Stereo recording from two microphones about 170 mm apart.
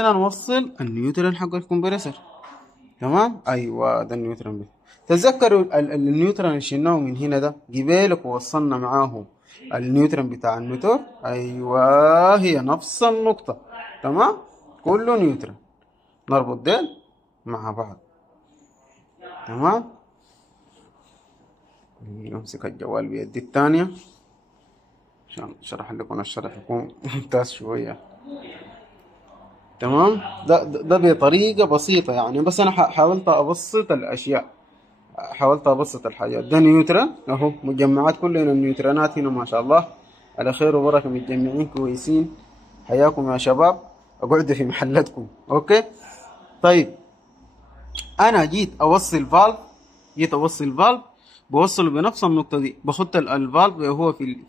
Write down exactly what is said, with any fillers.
نوصل النيوترون حق الكمبريسور. تمام. ايوه ده النيوترون بي. تذكروا النيوترون اللي شلناه من هنا ده قبالك ووصلنا معاه النيوترون بتاع الموتور. ايوه هي نفس النقطة. تمام. كله نيوترون. نربط ديل مع بعض. تمام. نمسك الجوال بيدي الثانية عشان اشرح لكم الشرح يكون ممتاز شوية. تمام. ده ده بطريقة بسيطة يعني، بس انا حاولت ابسط الاشياء، حاولت ابسط الحاجات. ده نيوترون اهو، مجمعات كلنا النيوترونات هنا ما شاء الله على خير وبركة، متجمعين كويسين. حياكم يا شباب، اقعدوا في محلاتكم. اوكي. طيب انا جيت اوصل فالف، جيت اوصل فالف بوصله بنفس النقطة دي، بخط الفالف هو في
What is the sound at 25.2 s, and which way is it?
Speech, 20° right (ahead or behind).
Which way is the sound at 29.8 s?
30° right (ahead or behind).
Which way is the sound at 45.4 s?
5° right (ahead or behind).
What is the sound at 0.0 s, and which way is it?
Speech, 5° left (ahead or behind).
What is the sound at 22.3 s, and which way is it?
Speech, centre (ahead or behind).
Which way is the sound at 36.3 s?
15° right (ahead or behind).